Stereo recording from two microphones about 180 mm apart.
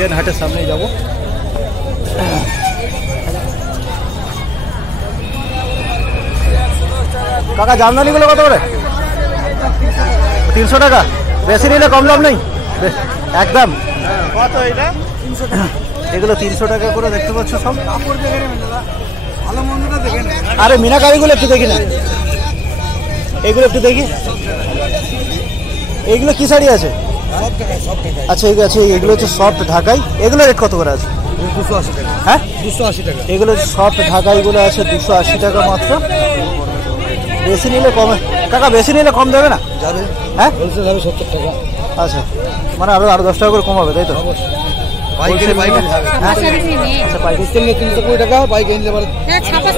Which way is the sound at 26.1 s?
20° right (ahead or behind).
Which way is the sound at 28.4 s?
25° right (ahead or behind).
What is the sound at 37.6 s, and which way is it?
Speech, 20° right (ahead or behind).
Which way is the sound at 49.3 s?
70° right (ahead or behind).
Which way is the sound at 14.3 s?
65° right (ahead or behind).